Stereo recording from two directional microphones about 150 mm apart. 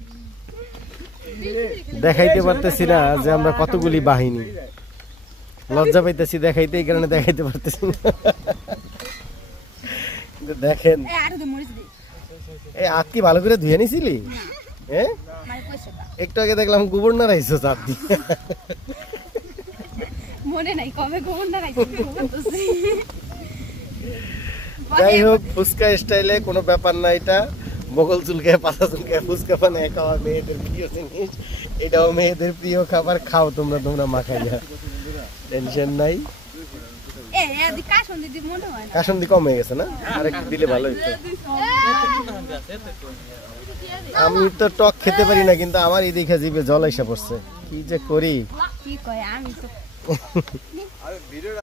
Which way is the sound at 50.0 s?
20° left (ahead or behind).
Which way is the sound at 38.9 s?
25° left (ahead or behind).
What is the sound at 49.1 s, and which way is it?
Speech, 90° right.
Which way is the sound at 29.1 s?
20° left (ahead or behind).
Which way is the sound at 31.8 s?
30° left (ahead or behind).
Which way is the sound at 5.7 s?
10° left (ahead or behind).